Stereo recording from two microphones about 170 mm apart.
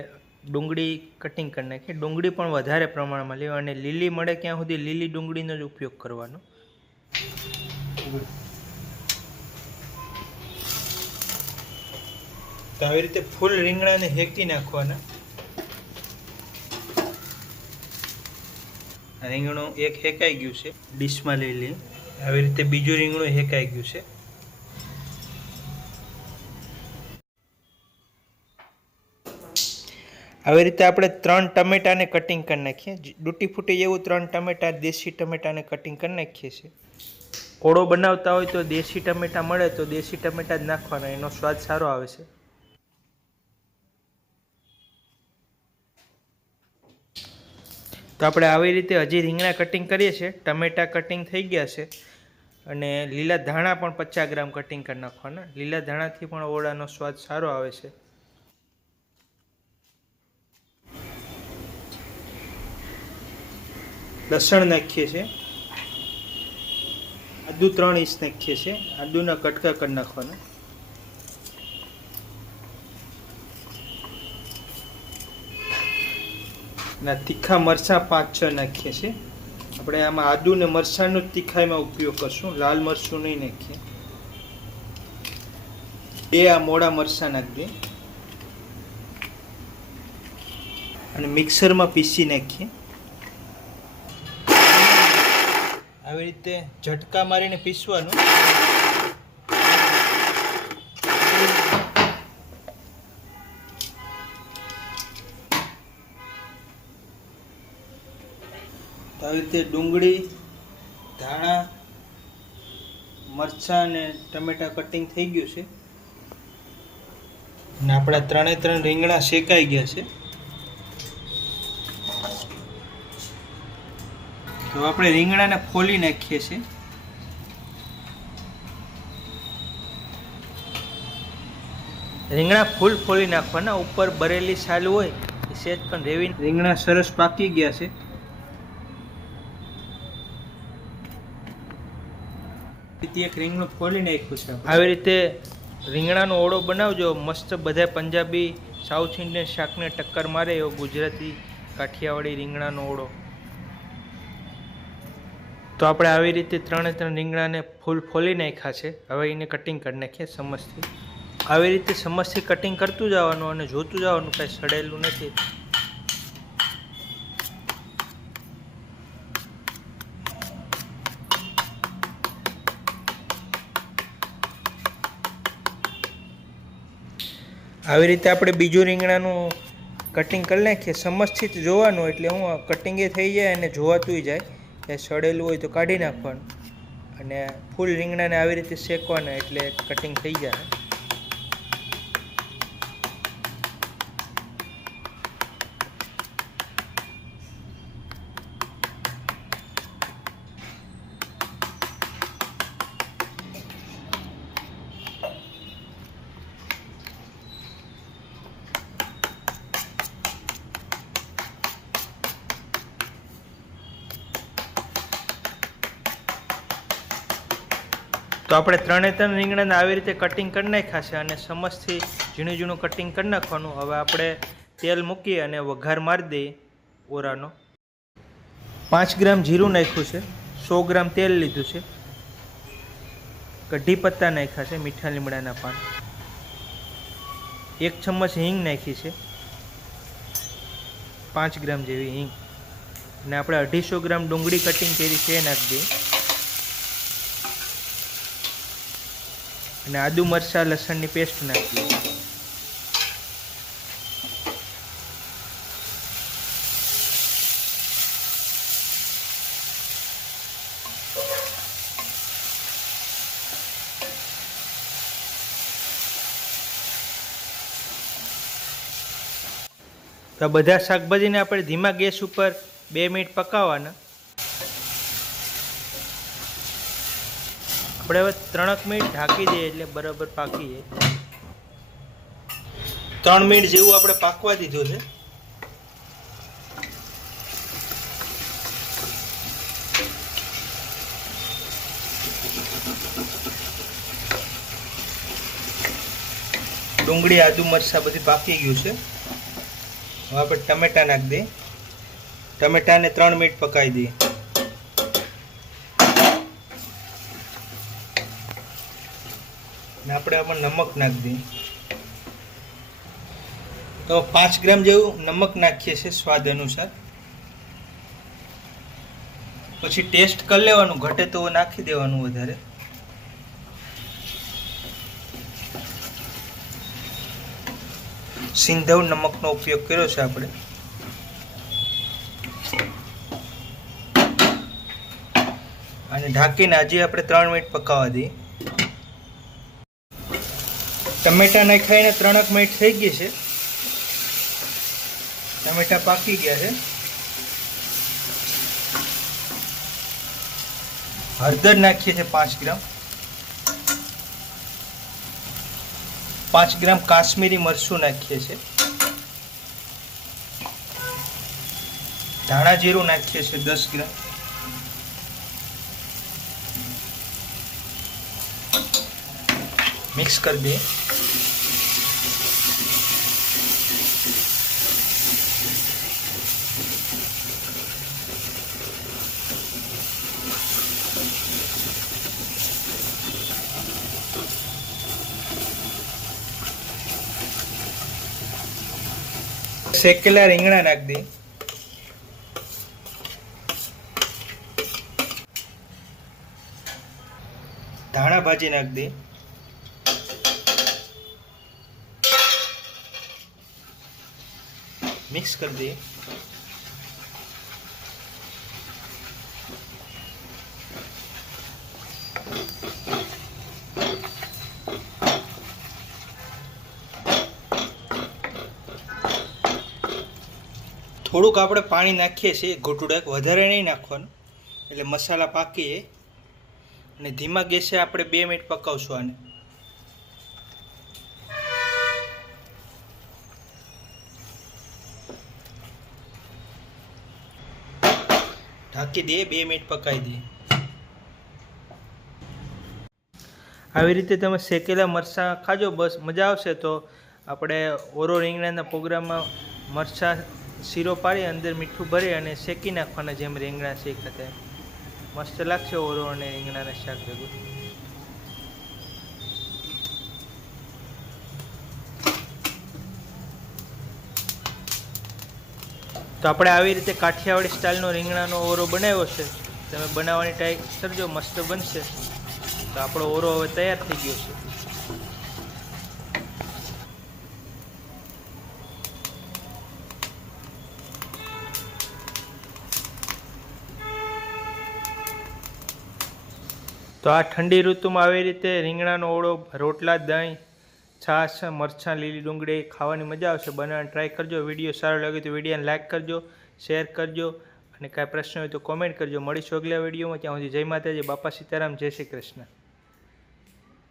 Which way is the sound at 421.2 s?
45° right (ahead or behind).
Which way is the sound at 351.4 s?
25° right (ahead or behind).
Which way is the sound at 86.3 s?
25° left (ahead or behind).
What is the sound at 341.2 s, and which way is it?
Speech, 45° right (ahead or behind).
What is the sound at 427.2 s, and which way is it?
Speech, 35° right (ahead or behind).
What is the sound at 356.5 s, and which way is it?
Speech, 30° right (ahead or behind).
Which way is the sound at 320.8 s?
25° right (ahead or behind).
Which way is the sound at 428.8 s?
40° right (ahead or behind).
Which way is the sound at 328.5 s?
20° right (ahead or behind).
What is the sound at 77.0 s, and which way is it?
A man's voice, 15° left (ahead or behind).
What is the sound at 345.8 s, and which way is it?
Speech, 50° right (ahead or behind).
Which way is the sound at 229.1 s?
Centre (ahead or behind).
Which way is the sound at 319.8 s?
40° right (ahead or behind).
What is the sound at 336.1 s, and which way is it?
A man's voice, 25° right (ahead or behind).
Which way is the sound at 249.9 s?
Centre (ahead or behind).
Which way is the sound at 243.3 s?
Centre (ahead or behind).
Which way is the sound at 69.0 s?
20° left (ahead or behind).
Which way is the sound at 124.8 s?
5° left (ahead or behind).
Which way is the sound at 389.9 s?
60° right (ahead or behind).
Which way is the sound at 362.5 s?
25° right (ahead or behind).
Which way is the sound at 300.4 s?
45° right (ahead or behind).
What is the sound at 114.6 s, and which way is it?
Speech, 15° left (ahead or behind).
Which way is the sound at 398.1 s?
50° right (ahead or behind).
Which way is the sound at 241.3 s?
Centre (ahead or behind).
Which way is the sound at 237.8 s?
Centre (ahead or behind).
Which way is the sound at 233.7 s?
Centre (ahead or behind).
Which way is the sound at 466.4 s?
Centre (ahead or behind).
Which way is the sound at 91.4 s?
15° left (ahead or behind).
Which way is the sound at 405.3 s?
45° right (ahead or behind).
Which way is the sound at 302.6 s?
50° right (ahead or behind).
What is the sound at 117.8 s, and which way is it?
Speech, 40° right (ahead or behind).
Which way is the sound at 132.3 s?
Centre (ahead or behind).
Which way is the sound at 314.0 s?
45° right (ahead or behind).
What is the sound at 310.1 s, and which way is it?
A man's voice, 50° right (ahead or behind).